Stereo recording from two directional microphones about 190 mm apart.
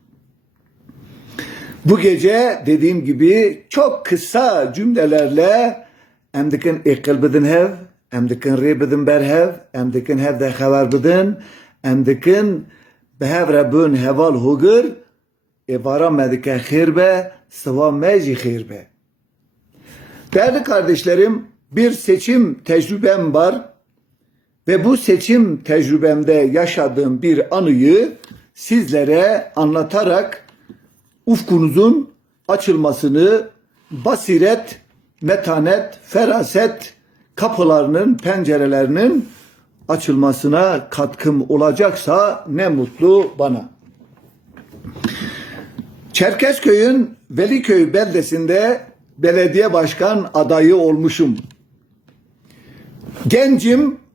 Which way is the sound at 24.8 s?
Centre (ahead or behind).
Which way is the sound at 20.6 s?
15° left (ahead or behind).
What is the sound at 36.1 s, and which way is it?
Speech, centre (ahead or behind).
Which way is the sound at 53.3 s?
Centre (ahead or behind).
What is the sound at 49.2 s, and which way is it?
A man's voice, 15° left (ahead or behind).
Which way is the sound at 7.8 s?
Centre (ahead or behind).